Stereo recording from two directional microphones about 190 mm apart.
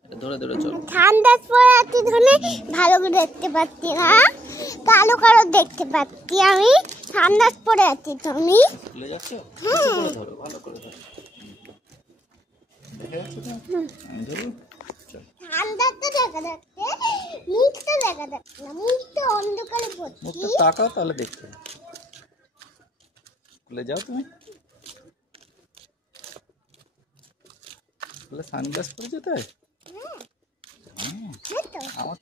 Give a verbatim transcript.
ধরে ধরে চল। ঠান্ডা পড়াতে ধরে ভালো করে দেখতে পাচ্ছি না, কালো কালো দেখতে পাচ্ছি আমি। ঠান্ডা পড়ে আছি তুমি ভুলে যাচ্ছ? হ্যাঁ ধরো ভালো করে ধরো। দেখা যাচ্ছে তো? আমি ধরো। চল। ঠান্ডা তো দেখা যাচ্ছে, মুখটা দেখা যাচ্ছে না, মুখটা অন্ধকারে পড়ছে। মুখটা তাকাও তাহলে দেখতে। ভুলে যাও তুমি? সানগ্লাস পরে যেতে হয়? হ্যাঁ। আমার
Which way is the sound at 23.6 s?
60° left (ahead or behind).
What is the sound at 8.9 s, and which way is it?
Speech, 40° left (ahead or behind).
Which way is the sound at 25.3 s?
30° right (ahead or behind).